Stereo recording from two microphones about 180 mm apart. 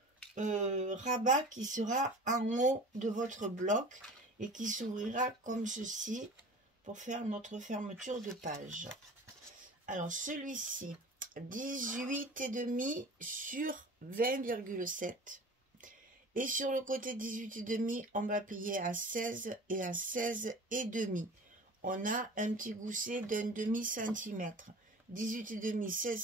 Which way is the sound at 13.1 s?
50° right (ahead or behind).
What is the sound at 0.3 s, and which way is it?
Speech, 40° right (ahead or behind).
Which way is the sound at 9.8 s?
45° right (ahead or behind).